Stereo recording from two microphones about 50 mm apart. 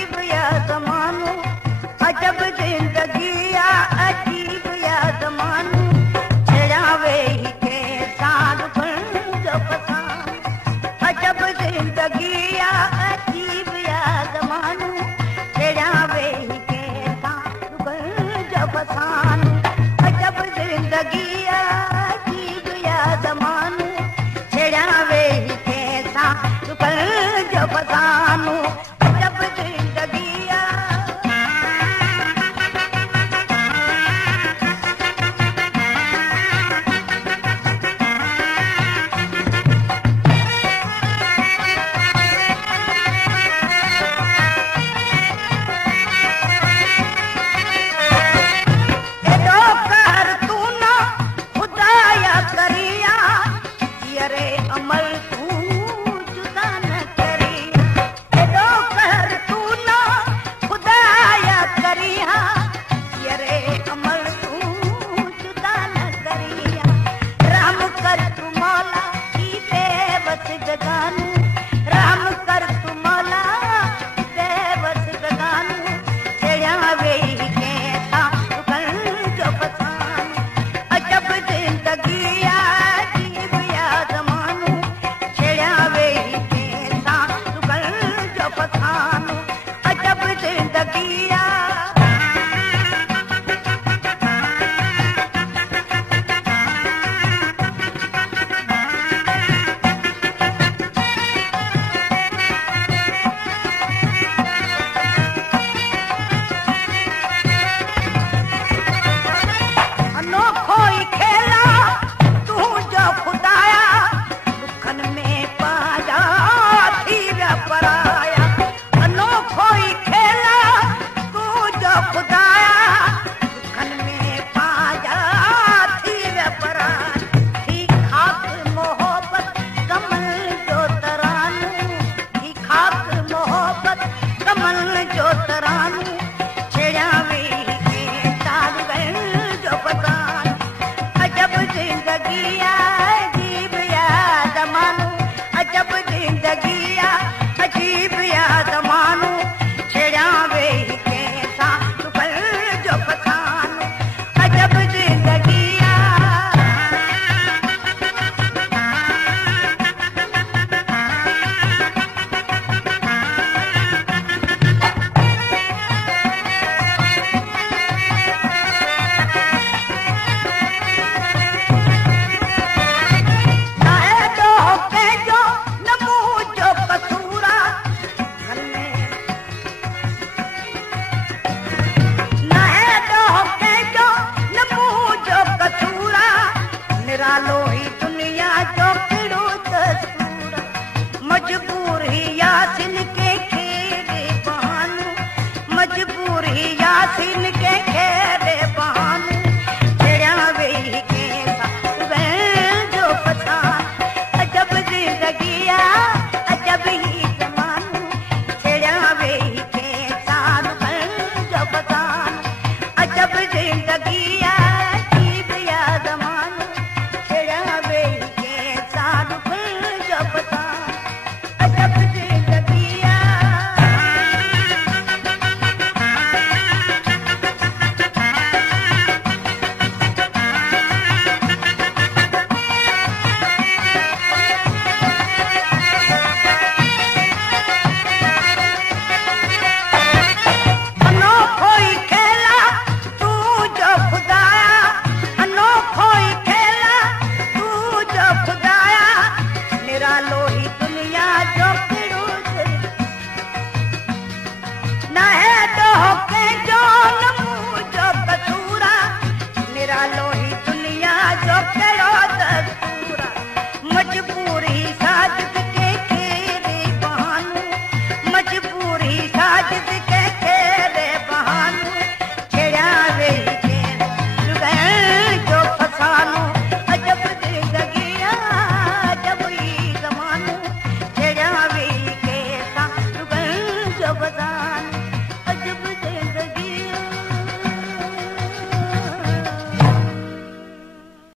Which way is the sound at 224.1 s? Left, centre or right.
Left.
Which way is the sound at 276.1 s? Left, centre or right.
Left.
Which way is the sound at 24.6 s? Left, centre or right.
Left.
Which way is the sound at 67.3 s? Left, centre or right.
Left.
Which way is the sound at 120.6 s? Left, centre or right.
Left.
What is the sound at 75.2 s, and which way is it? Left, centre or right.
Music, centre.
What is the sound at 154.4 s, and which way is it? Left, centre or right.
Music, left.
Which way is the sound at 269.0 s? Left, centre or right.
Left.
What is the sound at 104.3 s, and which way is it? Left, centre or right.
Music, left.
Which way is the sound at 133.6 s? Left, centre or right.
Left.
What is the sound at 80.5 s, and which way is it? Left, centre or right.
Music, left.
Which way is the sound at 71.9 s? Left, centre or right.
Centre.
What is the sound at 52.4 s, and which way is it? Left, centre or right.
Music, left.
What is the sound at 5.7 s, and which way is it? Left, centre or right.
Music, left.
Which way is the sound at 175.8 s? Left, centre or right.
Centre.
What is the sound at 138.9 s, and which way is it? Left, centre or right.
Music, left.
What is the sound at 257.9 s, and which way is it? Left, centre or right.
Music, left.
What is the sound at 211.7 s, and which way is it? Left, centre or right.
Music, left.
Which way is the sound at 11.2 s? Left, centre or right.
Left.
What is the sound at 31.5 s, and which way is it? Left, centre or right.
Music, left.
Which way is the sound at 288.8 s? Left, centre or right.
Left.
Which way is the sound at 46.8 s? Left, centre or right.
Left.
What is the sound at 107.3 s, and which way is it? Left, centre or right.
Music, left.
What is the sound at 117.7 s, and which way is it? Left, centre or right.
Music, left.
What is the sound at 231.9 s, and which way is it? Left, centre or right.
Music, left.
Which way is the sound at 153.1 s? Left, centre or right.
Centre.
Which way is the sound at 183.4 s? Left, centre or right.
Left.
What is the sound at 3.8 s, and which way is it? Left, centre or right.
Music, left.